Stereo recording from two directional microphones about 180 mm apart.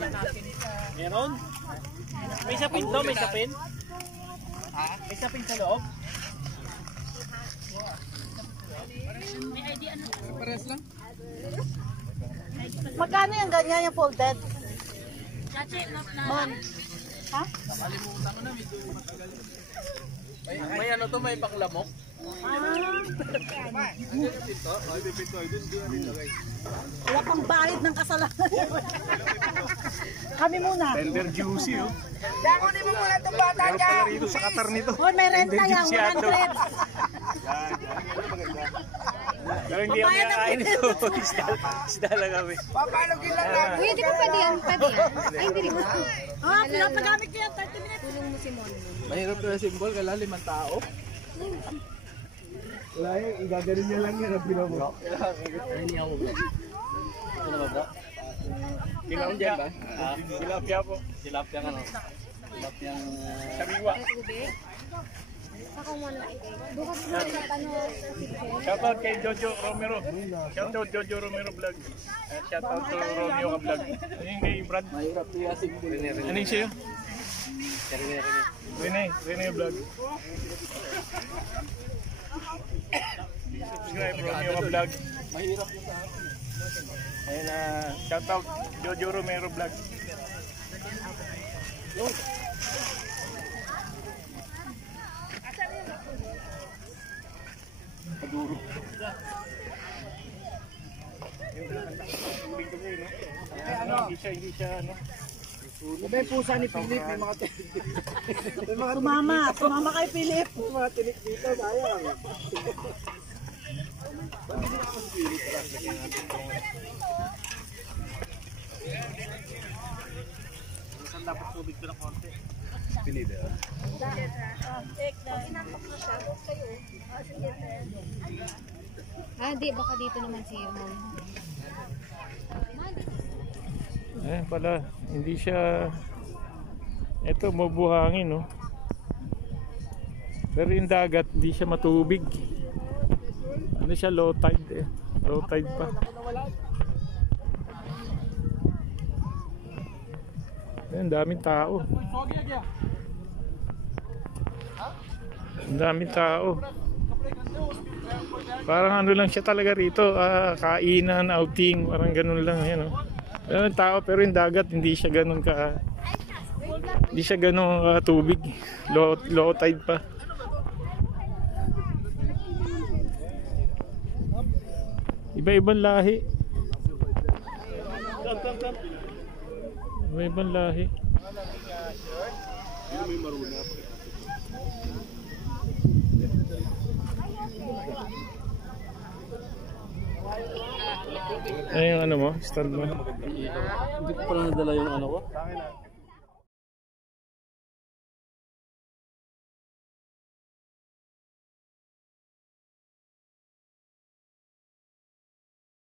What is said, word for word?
Meron? May sapin to? May sapin? Ha? May sapin sa loob? May I D ano? Pares lang? Magkano yung ganyan yung folded? Man. Ha? Nakalimutan ko na, medyo matagal. May, may ano to, may panglamok. Ah. Dito, ay dito, dito rin lagay. Wala pang bahid ng kasalanan. Kami muna. Tender juicy oh. Dakunin mo muna itong bata niya. Meron pala rito sa Qatar nito. Oh, may renta yan, one hundred. Yan, yan, maganda. Pero hindi ako nakain ito. Isda lang kami. Papalogin lang namin. Uy, hindi ko pwede yan. Pwede yan. Ay, hindi rin. Ah, pinapagamit ko yan. thirty minutes. Tulong mo si Mon. Mahirap na symbol. Kala limang tao. Wala yung igagarin niya lang yan. Bro. Hindi ako. Ito na ba bro? Tilapia dyan ba? Tilapia po. Tilapia ka no? Tilapia ang... Sabiwa. Shoutout kay Jojo Romero. Shoutout Jojo Romero vlog. Shoutout to Romeo ka vlog. Ano yung kay Brad? Ano yung siya? Rene. Rene vlog. Subscribe Romeo ka vlog. Mahirap mo sa akin. Ayun na. Shoutout Jojo Romero vlog. Paduro. Ano? Hindi siya, hindi siya, ano? May pusa ni Philip, may mga tinik. Tumama, tumama kay Philip. May mga tinik dito, sayang. Hindi ako si Philip. Saan dapat tubig ko na konti? Pinili ah. Pag inantok na siya, huwag kayo. Ah, di. Baka dito naman si Irmon. Eh pala, hindi siya... Ito, mabuhangin no. Pero yung dagat, hindi siya matubig. Ano siya, low tide eh. Low tide pa. Ang daming tao. Ang daming tao. Parang ano lang siya talaga rito, ah, kainan, outing, parang ganun lang. Ayan, oh. Ang tao, pero yung dagat hindi siya ganun ka, hindi siya ganun ka tubig. Low, low tide pa. Iba-ibang lahi. Iba-ibang lahi. May maruna pa. Ano yung ano mo? Stand mo? Hindi ko pala nadala yung ano ko.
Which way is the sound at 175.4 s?
40° left (ahead or behind).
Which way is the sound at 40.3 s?
5° right (ahead or behind).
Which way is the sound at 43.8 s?
55° right (ahead or behind).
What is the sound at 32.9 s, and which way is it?
Speech, 40° left (ahead or behind).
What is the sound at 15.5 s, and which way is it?
Speech, 85° left.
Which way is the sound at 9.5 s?
70° left (ahead or behind).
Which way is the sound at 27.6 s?
35° right (ahead or behind).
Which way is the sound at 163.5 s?
30° left (ahead or behind).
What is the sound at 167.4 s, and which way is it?
Speech, 25° left (ahead or behind).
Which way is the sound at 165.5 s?
15° left (ahead or behind).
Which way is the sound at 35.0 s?
80° left.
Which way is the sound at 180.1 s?
25° left (ahead or behind).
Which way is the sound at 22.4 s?
65° right (ahead or behind).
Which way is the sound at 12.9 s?
5° right (ahead or behind).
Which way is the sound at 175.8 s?
25° left (ahead or behind).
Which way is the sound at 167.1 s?
10° left (ahead or behind).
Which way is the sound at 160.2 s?
20° left (ahead or behind).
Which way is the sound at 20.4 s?
70° left (ahead or behind).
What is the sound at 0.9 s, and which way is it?
Speech, 35° right (ahead or behind).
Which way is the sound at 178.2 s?
20° left (ahead or behind).